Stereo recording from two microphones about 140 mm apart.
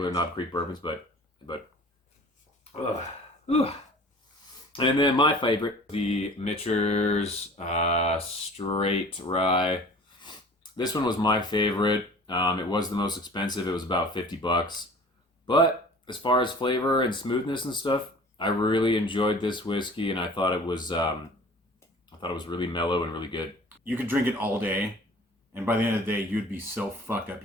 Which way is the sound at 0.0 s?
30° left (ahead or behind).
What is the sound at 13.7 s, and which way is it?
Speech, 35° left (ahead or behind).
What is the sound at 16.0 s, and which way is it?
Speech, 35° left (ahead or behind).